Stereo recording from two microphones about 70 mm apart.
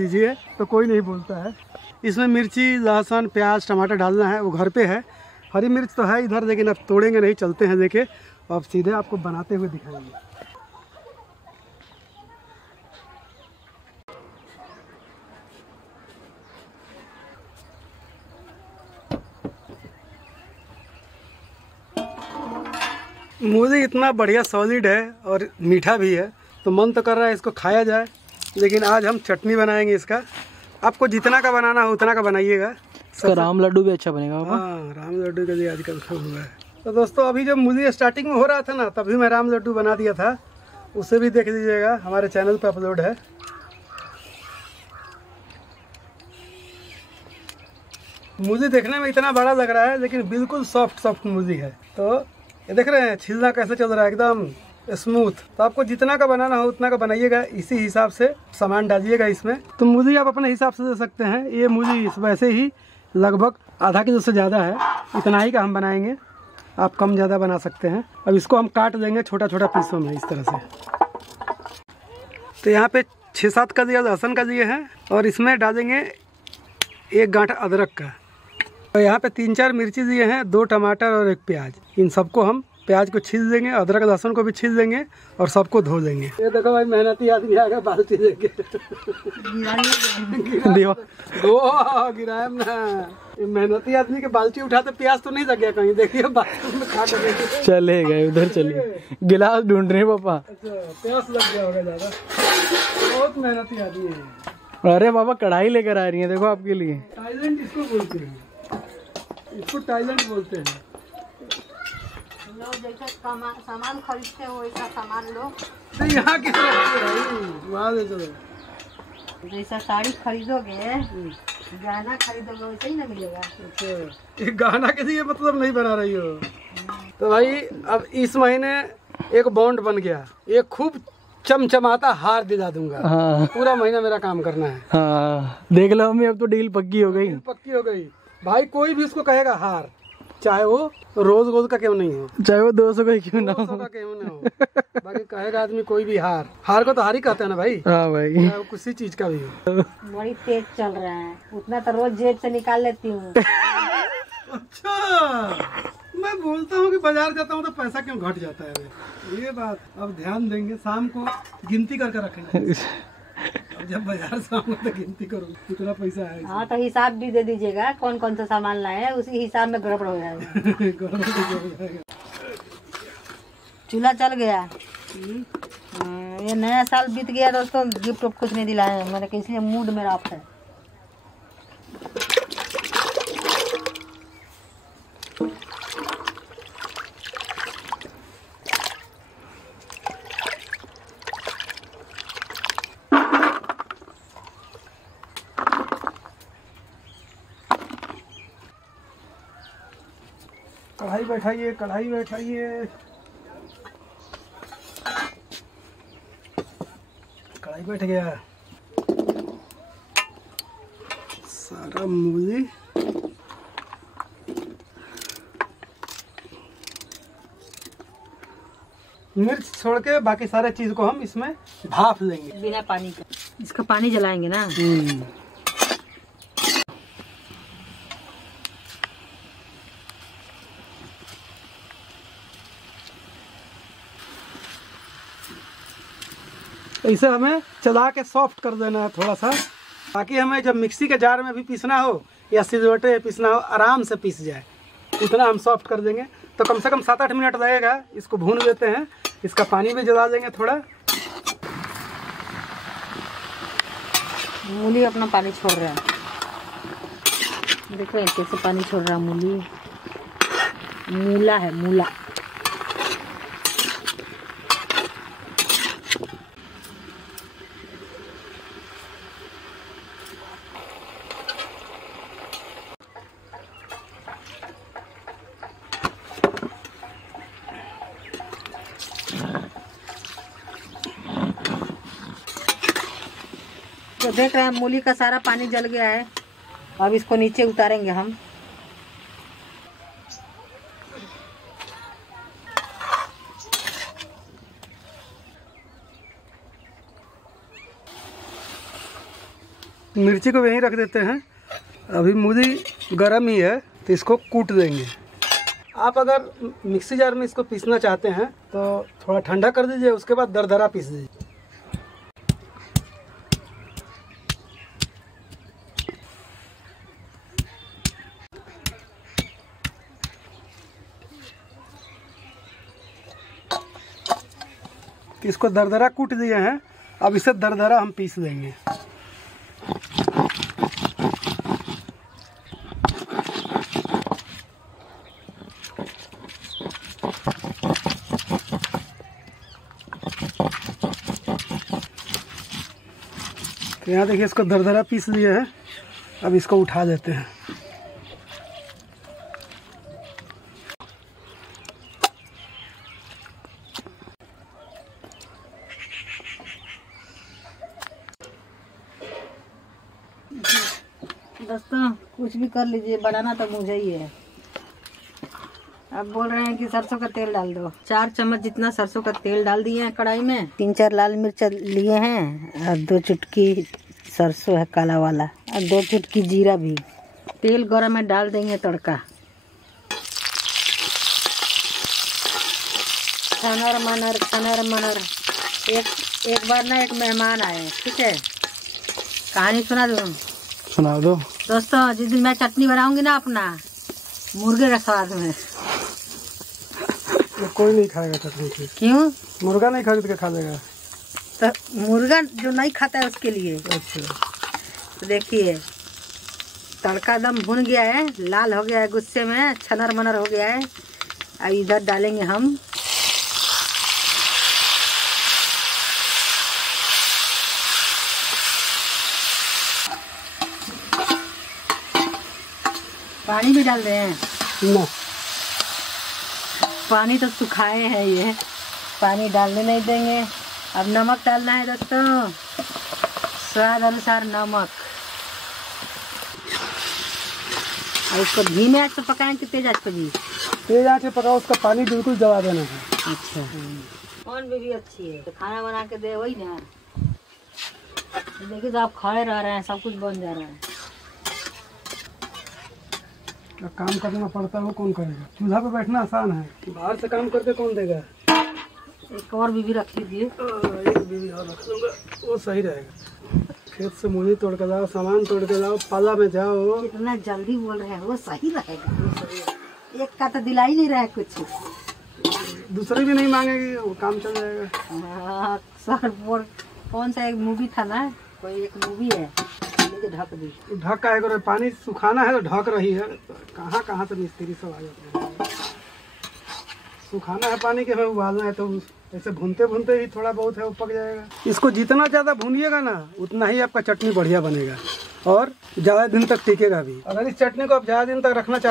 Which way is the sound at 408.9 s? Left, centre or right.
Left.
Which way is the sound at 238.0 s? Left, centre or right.
Right.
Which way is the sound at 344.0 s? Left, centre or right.
Left.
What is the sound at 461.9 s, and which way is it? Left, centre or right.
Speech, centre.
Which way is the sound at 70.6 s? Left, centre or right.
Centre.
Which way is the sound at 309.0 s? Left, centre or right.
Centre.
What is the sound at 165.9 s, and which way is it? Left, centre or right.
Speech, centre.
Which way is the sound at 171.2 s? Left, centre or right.
Centre.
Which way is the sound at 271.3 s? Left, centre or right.
Right.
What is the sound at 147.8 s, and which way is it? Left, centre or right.
Speech, right.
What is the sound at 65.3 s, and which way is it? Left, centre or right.
A man's voice, right.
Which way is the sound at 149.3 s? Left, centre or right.
Right.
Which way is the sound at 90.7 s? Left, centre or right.
Right.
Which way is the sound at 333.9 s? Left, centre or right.
Centre.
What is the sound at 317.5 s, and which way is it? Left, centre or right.
Basketball bounce, centre.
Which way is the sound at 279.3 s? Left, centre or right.
Centre.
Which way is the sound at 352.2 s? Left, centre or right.
Centre.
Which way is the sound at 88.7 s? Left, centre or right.
Centre.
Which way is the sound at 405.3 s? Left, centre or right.
Left.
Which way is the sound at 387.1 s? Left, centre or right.
Centre.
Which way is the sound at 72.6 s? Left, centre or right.
Centre.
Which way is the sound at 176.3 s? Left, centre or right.
Centre.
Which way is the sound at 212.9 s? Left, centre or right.
Centre.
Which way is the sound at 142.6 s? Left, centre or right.
Right.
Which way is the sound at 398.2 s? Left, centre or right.
Left.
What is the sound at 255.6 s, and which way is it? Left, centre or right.
Stir, centre.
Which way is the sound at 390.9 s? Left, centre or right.
Right.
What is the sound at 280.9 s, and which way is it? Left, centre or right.
Roaring cats, centre.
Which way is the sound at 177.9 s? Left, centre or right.
Centre.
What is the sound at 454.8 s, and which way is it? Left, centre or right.
Speech, right.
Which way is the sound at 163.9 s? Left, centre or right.
Centre.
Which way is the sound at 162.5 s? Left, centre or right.
Right.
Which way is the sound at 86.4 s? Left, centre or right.
Right.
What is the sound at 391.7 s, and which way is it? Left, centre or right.
Speech, centre.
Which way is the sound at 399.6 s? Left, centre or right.
Left.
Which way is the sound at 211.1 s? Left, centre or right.
Right.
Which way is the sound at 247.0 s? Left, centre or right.
Right.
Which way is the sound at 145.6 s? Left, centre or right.
Centre.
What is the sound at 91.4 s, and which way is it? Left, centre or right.
Speech, centre.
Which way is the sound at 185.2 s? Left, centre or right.
Centre.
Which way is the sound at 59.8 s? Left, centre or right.
Right.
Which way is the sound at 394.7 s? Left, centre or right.
Centre.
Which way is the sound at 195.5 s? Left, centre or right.
Centre.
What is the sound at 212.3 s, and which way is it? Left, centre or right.
Speech, centre.